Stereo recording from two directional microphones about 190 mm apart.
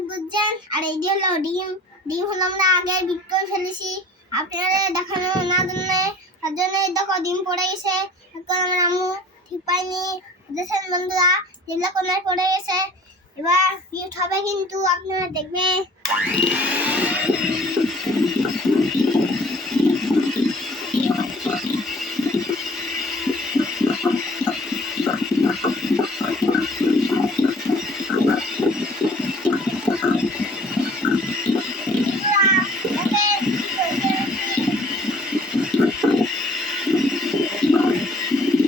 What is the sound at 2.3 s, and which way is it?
A child's voice, 20° right (ahead or behind).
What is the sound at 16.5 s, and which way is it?
Vacuum cleaner, 5° right (ahead or behind).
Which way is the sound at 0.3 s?
25° right (ahead or behind).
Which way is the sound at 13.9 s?
20° right (ahead or behind).